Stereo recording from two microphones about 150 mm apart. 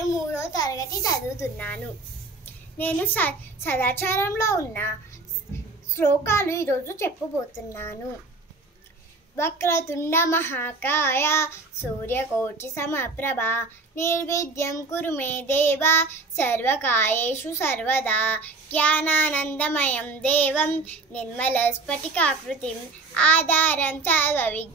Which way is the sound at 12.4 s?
15° left (ahead or behind).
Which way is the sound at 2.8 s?
10° left (ahead or behind).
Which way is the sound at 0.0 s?
20° left (ahead or behind).